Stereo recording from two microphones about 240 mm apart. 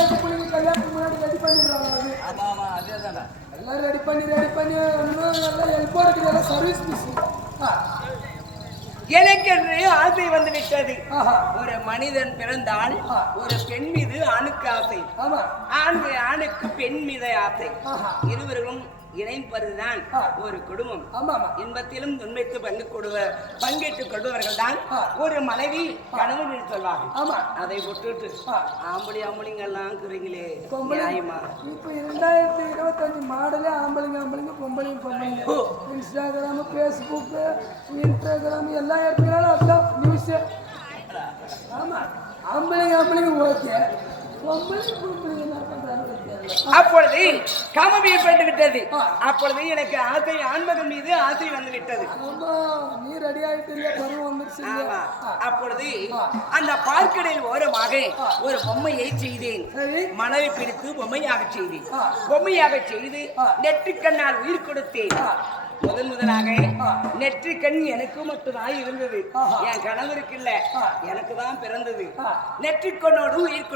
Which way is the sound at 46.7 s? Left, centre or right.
Centre.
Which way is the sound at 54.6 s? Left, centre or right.
Centre.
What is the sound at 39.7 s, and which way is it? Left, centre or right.
Music, centre.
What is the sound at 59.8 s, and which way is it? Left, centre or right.
A man's voice, centre.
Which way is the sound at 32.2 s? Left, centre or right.
Centre.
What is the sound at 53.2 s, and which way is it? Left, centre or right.
A man's voice, centre.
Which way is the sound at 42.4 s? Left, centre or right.
Centre.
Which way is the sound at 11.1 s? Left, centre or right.
Centre.